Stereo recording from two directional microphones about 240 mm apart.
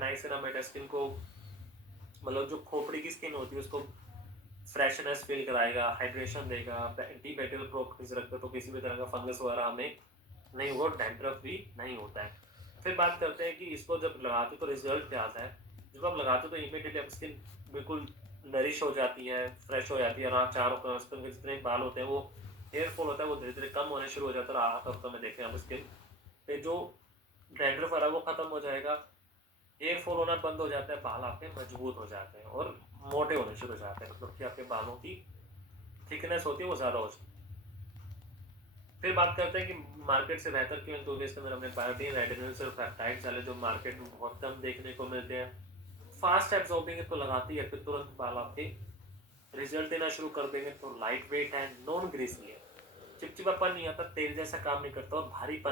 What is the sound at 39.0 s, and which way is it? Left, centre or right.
Speech, right.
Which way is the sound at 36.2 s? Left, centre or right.
Right.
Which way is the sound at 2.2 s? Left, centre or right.
Right.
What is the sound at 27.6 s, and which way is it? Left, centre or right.
A man's voice, right.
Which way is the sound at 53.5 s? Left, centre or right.
Centre.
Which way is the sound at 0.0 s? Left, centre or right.
Right.